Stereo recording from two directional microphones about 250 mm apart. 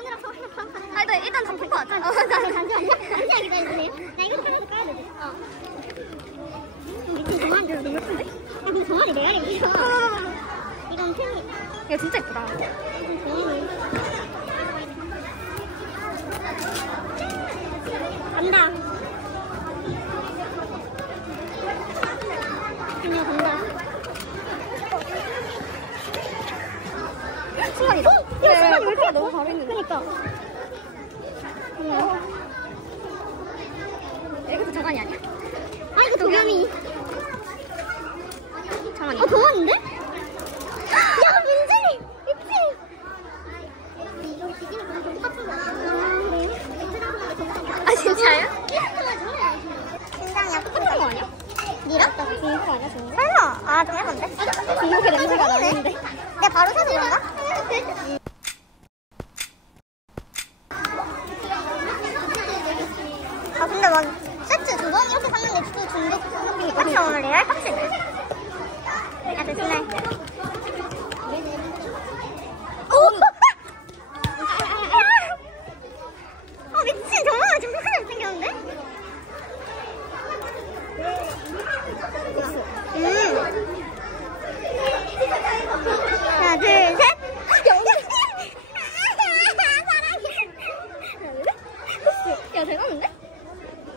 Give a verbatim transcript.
아, 일단 일단 다 뽑아왔자. 어, 나 잠시만요. 잠시만 기다려주세요. 나 이거 하나도 까야 되지. 어. 미친 정말 너무 예쁜데? 아, 근데 정말이 레알이 이거. 이건 팬이. 이거 진짜 예쁘다. 이건 정말이. 간다. 그냥 간다. 순간이다. 어? 야, 순간이 왜 이렇게 너무 잘했는데. 그니까. 응. 이것도 정한이 아니야? 아, 이거 도겸이. 정한이. 어, 도겸인데? 야, 민진이! 미치! 이거 기기는 그냥 똑같은 거 같아. 아, 진짜요? 굉장히 똑같은 거 아니야? 니랑? 중국 거 아니야, 중국? 설마! 아, 좀 해본데? 중국의 냄새가 나는데. 내가 바로 사서 그런가? 아, 근데 막 세트 두 번 이렇게 샀는데 또 중독 중독이니까. 그쵸, 오늘 레알 빡치네. 야, 대신에. 오! 아, 미친! 정말 정말 잘생겼는데? 음. 하나, 둘, 셋! 야, 대박인데?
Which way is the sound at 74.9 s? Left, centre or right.
Centre.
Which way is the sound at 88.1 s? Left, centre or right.
Centre.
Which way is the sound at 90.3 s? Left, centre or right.
Left.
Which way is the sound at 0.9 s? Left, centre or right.
Centre.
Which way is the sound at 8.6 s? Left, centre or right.
Right.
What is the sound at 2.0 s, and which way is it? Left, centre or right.
Speech, centre.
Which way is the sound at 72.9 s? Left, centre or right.
Left.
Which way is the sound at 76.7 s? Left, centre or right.
Centre.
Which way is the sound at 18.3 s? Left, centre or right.
Right.